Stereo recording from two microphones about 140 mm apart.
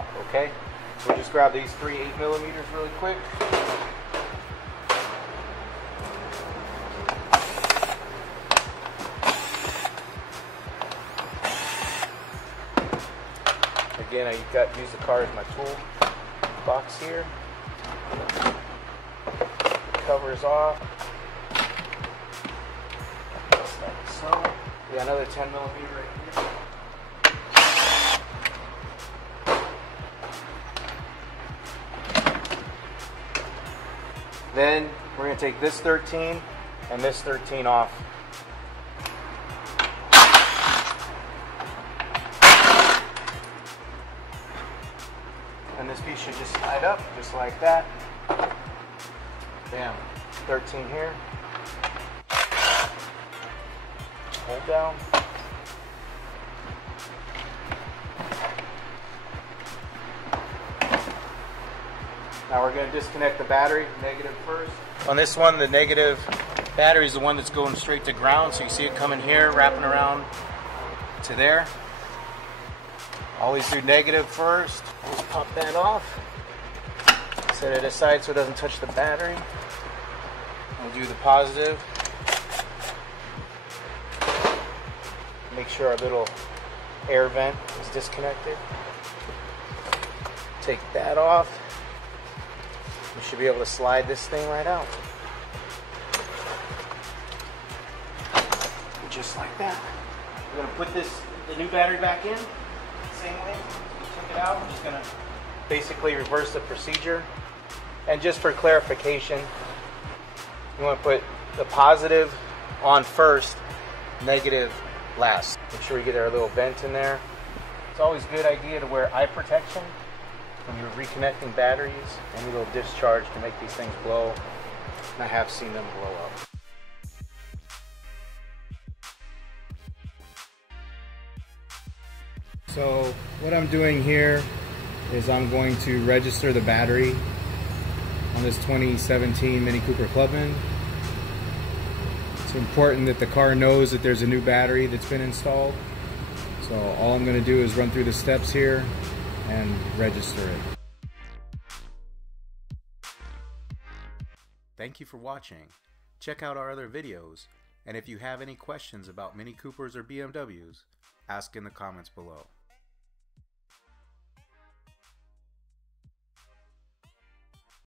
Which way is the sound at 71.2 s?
30° right (ahead or behind).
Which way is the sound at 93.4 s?
20° right (ahead or behind).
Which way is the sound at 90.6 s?
25° right (ahead or behind).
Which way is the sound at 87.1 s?
25° right (ahead or behind).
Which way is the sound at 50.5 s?
5° left (ahead or behind).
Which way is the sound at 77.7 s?
15° right (ahead or behind).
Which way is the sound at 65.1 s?
25° right (ahead or behind).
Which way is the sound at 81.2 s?
30° right (ahead or behind).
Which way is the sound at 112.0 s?
20° right (ahead or behind).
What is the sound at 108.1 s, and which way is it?
Speech, centre (ahead or behind).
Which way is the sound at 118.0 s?
Centre (ahead or behind).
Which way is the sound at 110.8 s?
Centre (ahead or behind).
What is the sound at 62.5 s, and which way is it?
Speech, 15° right (ahead or behind).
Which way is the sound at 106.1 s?
Centre (ahead or behind).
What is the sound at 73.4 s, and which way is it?
Speech, 25° right (ahead or behind).